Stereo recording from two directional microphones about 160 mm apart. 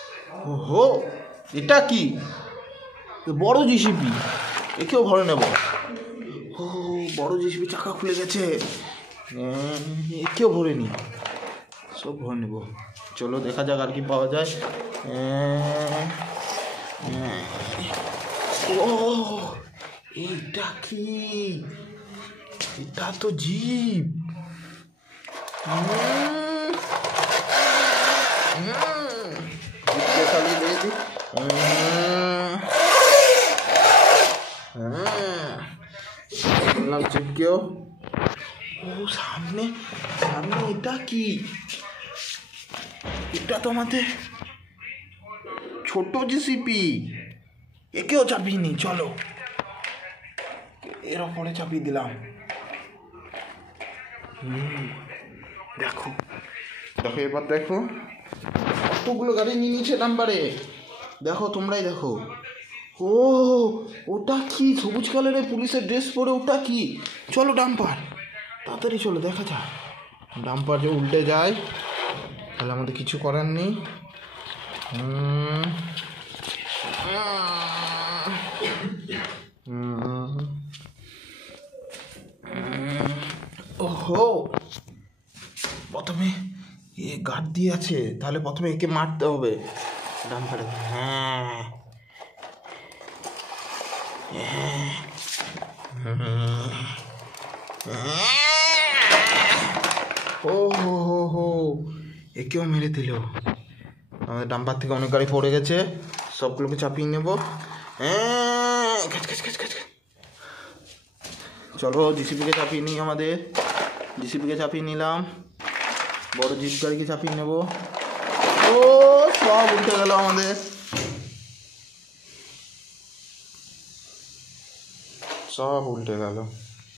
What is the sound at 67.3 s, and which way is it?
Speech, 60° right (ahead or behind).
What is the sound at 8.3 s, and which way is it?
A man's voice, centre (ahead or behind).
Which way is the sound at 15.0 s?
5° left (ahead or behind).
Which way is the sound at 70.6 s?
45° right (ahead or behind).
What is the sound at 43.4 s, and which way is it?
A man's voice, 15° right (ahead or behind).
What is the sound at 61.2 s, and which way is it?
Speech, 25° right (ahead or behind).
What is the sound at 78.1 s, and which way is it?
Music, 35° right (ahead or behind).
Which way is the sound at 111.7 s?
15° right (ahead or behind).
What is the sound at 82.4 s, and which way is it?
Fart, 55° right (ahead or behind).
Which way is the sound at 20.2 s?
15° left (ahead or behind).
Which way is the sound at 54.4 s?
25° right (ahead or behind).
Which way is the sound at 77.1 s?
40° right (ahead or behind).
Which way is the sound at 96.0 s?
5° right (ahead or behind).